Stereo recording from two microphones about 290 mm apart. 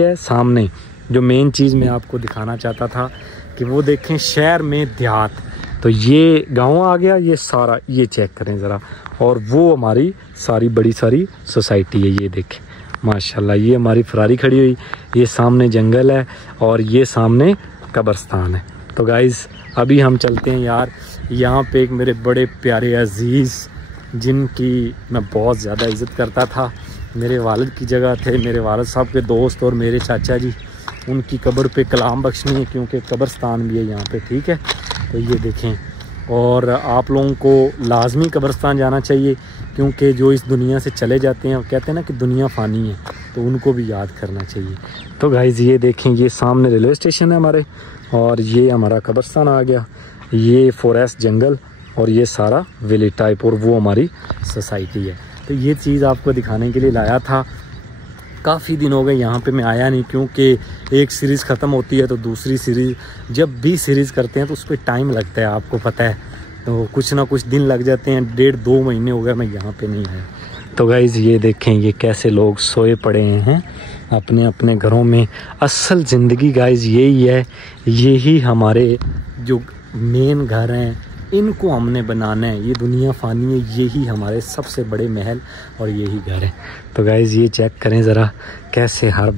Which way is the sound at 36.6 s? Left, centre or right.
Centre.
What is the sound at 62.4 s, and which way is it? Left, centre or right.
Speech, centre.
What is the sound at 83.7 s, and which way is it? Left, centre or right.
Speech, centre.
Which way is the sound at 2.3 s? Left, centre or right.
Centre.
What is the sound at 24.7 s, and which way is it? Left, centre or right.
Speech, centre.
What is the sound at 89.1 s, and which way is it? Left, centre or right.
Speech, centre.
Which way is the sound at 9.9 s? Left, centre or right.
Centre.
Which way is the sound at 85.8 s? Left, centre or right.
Centre.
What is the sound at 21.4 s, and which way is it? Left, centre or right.
Speech, centre.